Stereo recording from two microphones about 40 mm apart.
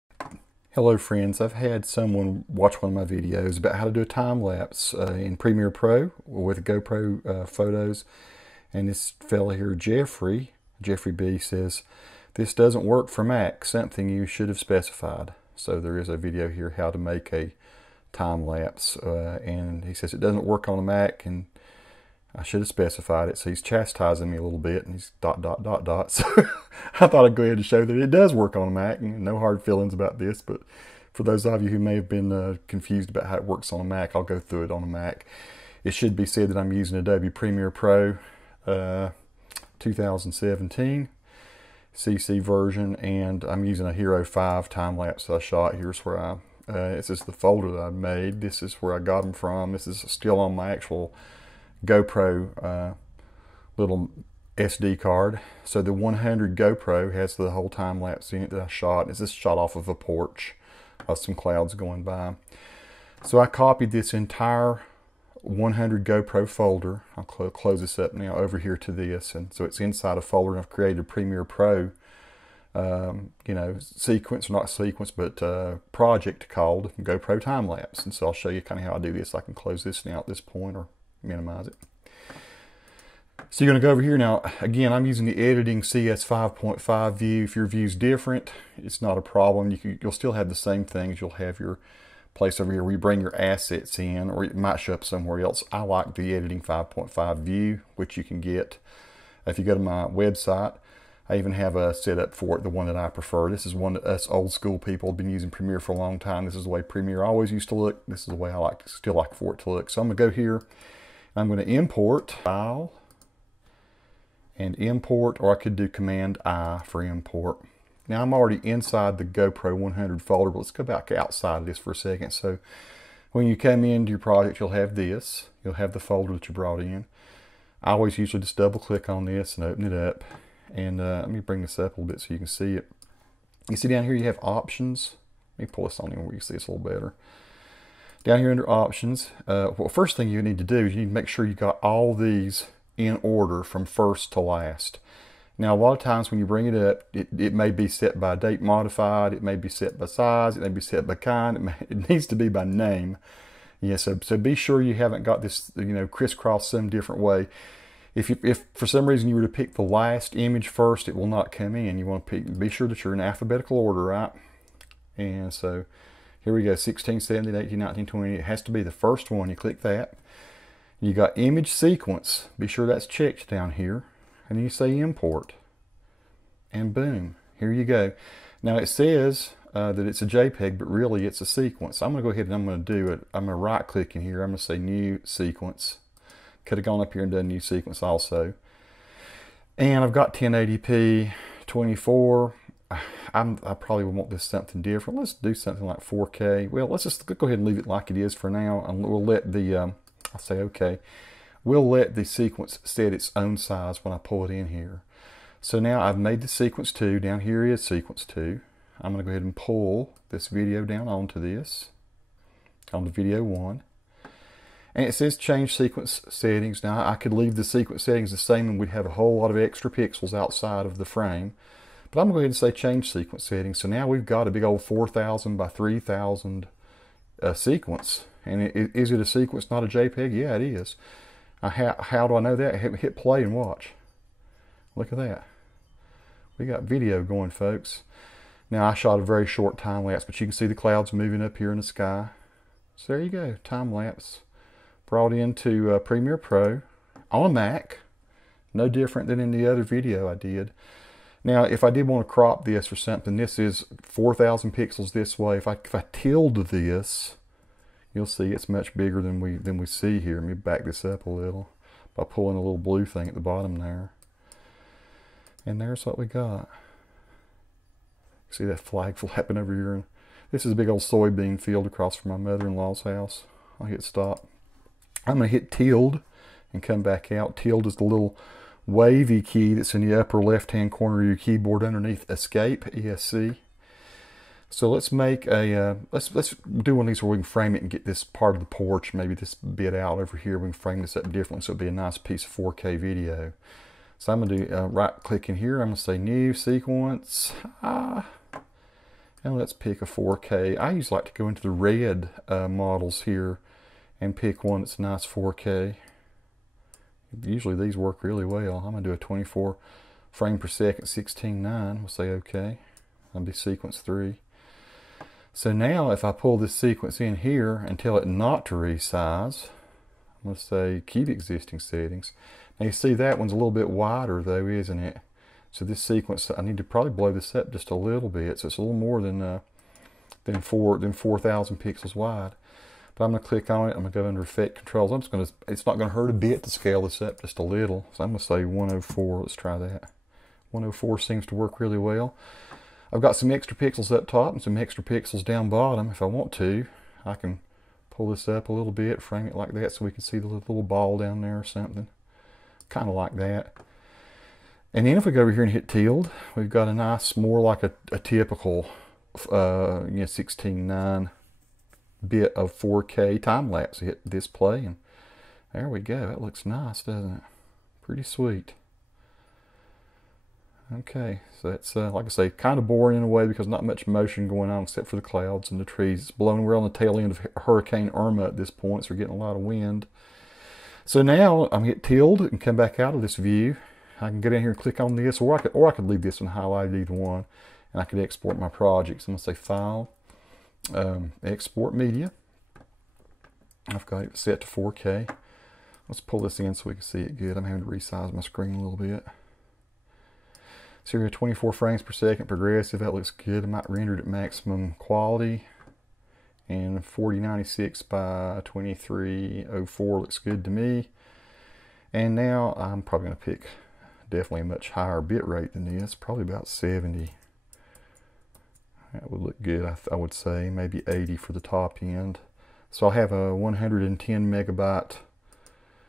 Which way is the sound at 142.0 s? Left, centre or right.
Centre.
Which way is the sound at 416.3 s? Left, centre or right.
Centre.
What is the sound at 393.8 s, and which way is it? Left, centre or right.
Speech, left.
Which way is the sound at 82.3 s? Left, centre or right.
Centre.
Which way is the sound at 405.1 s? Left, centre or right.
Centre.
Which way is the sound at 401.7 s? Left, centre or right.
Left.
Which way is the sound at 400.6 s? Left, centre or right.
Centre.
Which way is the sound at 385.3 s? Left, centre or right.
Left.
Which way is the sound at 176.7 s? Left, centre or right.
Centre.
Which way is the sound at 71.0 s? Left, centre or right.
Centre.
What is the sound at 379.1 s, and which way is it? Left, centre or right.
Speech, centre.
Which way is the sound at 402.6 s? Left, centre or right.
Left.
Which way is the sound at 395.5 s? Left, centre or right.
Left.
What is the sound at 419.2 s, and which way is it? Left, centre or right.
Speech, centre.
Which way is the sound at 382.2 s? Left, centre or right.
Centre.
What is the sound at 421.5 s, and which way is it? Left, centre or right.
Speech, centre.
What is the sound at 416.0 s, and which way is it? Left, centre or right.
Speech, left.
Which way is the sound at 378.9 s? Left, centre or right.
Left.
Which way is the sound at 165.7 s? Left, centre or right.
Centre.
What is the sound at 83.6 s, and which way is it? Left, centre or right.
Speech, centre.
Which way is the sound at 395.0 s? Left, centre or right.
Left.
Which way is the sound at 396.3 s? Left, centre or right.
Left.